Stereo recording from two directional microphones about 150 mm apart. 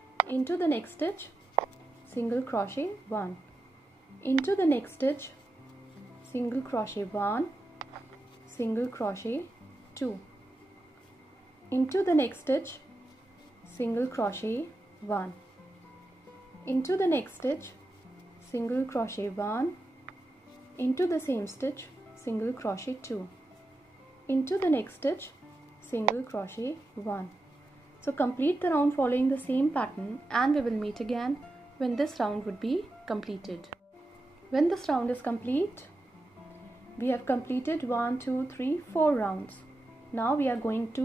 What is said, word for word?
into the next stitch, single crochet one, into the next stitch, single crochet one, single crochet two, into the next stitch, single crochet one, into the next stitch, single crochet one, into the same stitch, single crochet two, into the next stitch, single crochet one. So complete the round following the same pattern, and we will meet again when this round would be completed. When this round is complete, we have completed one, two, three, four rounds. Now we are going to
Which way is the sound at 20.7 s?
15° left (ahead or behind).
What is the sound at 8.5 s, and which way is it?
A woman's voice, 15° left (ahead or behind).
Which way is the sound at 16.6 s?
15° left (ahead or behind).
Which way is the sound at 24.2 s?
15° left (ahead or behind).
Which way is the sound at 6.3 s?
15° left (ahead or behind).